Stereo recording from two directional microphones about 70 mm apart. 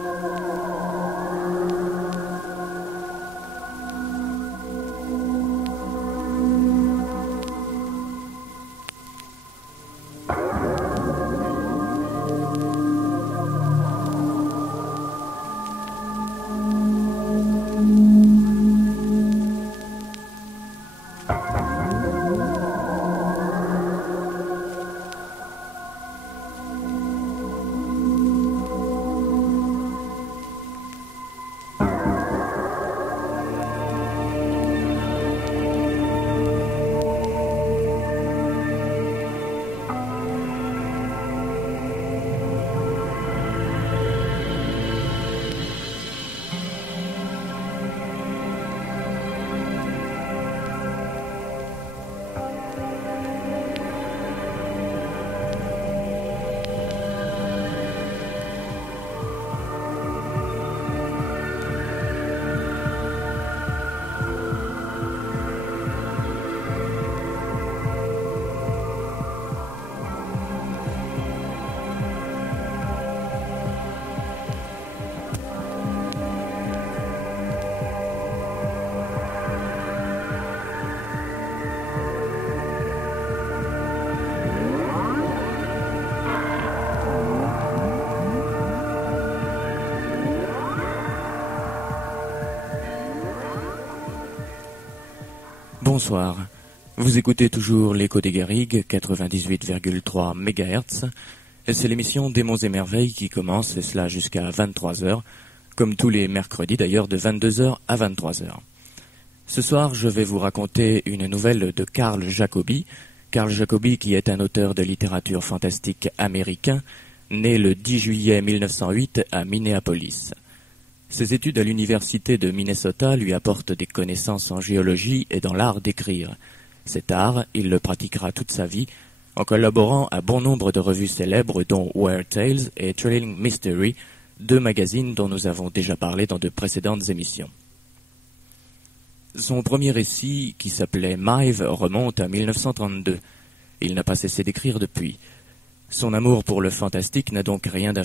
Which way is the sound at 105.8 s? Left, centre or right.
Right.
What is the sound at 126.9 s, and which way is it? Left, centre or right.
Speech, right.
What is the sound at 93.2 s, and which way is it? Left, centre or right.
Music, right.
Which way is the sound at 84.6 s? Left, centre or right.
Right.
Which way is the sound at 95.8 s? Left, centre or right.
Right.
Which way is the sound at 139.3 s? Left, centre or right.
Right.